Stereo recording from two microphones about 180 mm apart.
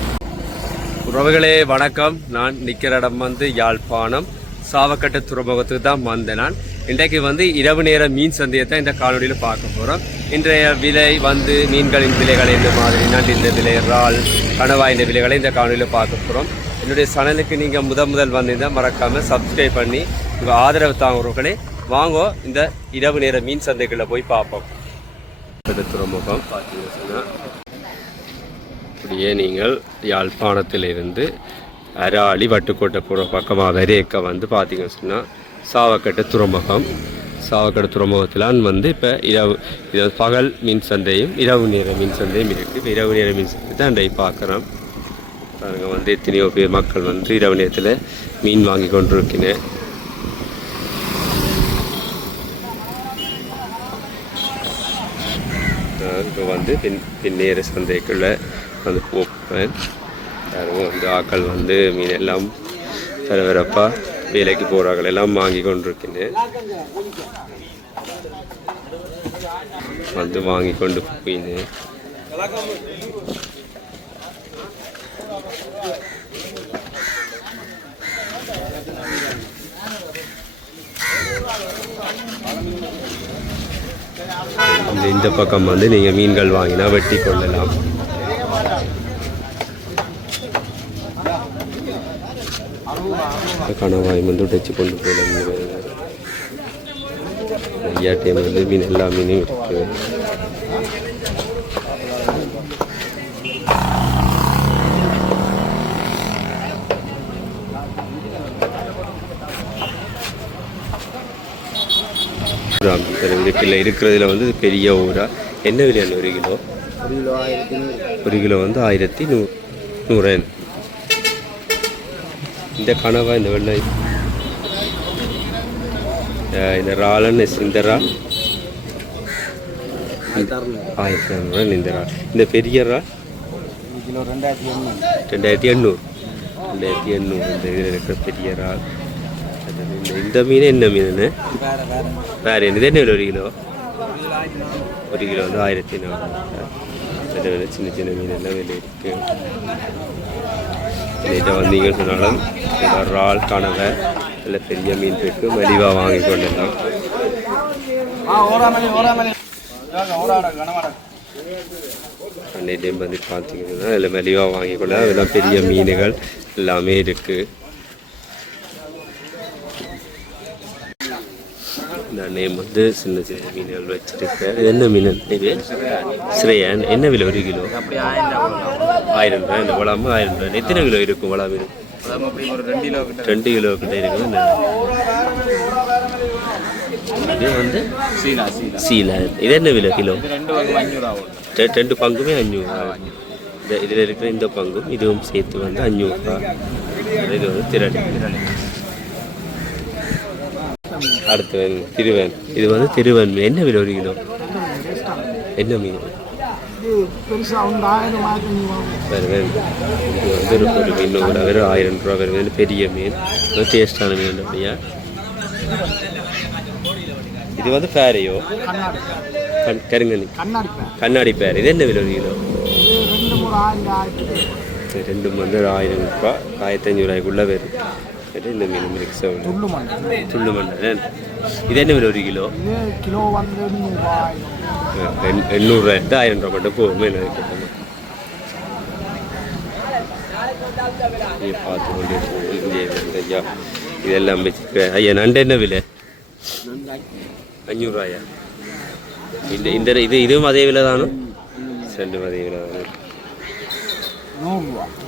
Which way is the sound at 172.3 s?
Centre (ahead or behind).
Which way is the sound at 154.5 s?
15° right (ahead or behind).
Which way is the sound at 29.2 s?
5° right (ahead or behind).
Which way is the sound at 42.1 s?
5° right (ahead or behind).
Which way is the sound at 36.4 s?
15° left (ahead or behind).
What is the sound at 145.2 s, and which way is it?
Speech, centre (ahead or behind).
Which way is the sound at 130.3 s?
25° right (ahead or behind).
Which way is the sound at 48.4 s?
15° left (ahead or behind).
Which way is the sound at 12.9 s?
25° right (ahead or behind).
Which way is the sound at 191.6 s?
Centre (ahead or behind).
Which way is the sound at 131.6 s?
Centre (ahead or behind).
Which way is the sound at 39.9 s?
10° left (ahead or behind).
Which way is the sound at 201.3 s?
5° right (ahead or behind).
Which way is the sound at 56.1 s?
Centre (ahead or behind).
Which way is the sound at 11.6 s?
25° left (ahead or behind).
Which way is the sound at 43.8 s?
30° left (ahead or behind).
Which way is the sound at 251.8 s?
Centre (ahead or behind).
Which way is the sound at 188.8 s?
5° left (ahead or behind).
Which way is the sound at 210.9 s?
Centre (ahead or behind).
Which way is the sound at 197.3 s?
Centre (ahead or behind).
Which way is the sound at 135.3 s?
Centre (ahead or behind).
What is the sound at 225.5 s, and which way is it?
Speech, 5° right (ahead or behind).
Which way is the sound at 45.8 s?
5° left (ahead or behind).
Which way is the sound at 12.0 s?
5° left (ahead or behind).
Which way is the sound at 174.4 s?
20° right (ahead or behind).